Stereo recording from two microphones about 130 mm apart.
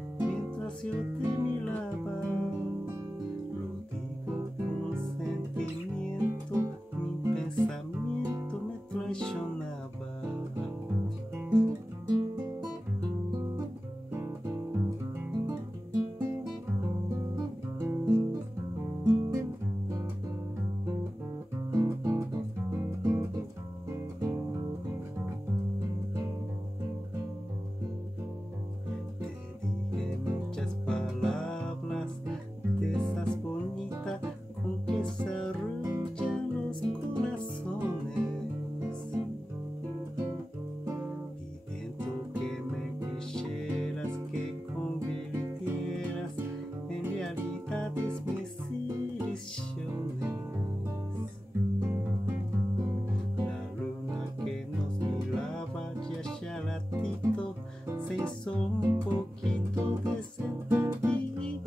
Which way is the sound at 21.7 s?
25° right (ahead or behind).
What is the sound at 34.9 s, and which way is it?
Music, 5° left (ahead or behind).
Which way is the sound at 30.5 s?
5° left (ahead or behind).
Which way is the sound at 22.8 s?
25° right (ahead or behind).